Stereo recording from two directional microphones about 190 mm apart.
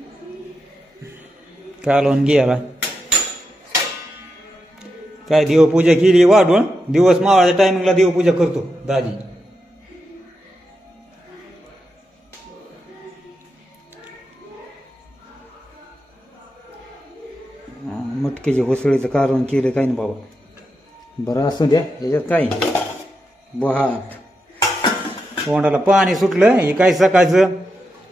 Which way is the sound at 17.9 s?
5° left (ahead or behind).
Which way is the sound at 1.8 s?
5° right (ahead or behind).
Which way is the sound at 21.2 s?
20° left (ahead or behind).